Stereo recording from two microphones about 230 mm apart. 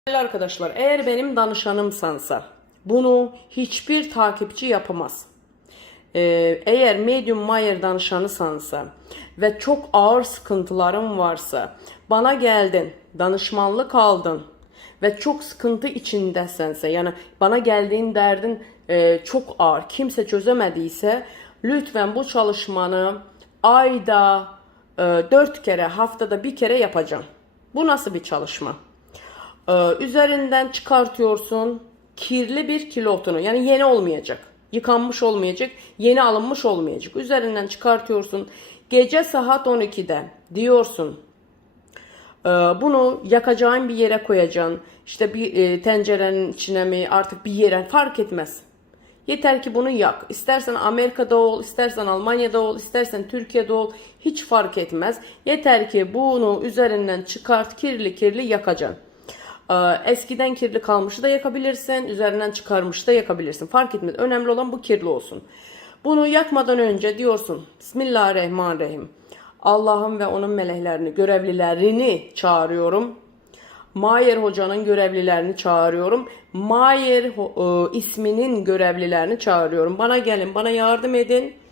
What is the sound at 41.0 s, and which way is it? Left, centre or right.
Speech, centre.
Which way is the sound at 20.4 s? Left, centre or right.
Centre.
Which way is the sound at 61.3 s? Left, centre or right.
Left.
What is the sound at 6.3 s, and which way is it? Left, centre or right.
A woman's voice, centre.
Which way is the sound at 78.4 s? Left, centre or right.
Centre.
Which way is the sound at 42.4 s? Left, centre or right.
Left.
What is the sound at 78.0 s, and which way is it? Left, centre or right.
Speech, centre.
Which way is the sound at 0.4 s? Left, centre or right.
Left.